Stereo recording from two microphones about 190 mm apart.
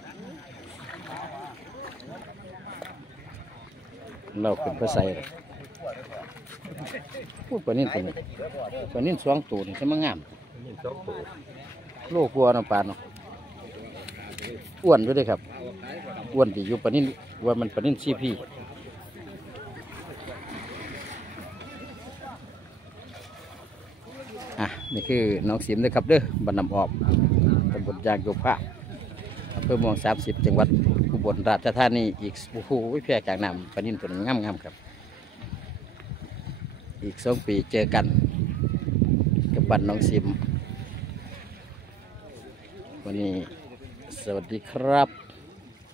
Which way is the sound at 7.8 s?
20° left (ahead or behind).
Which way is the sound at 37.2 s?
Centre (ahead or behind).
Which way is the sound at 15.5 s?
65° right (ahead or behind).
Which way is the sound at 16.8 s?
5° right (ahead or behind).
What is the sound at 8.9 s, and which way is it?
Speech, 15° right (ahead or behind).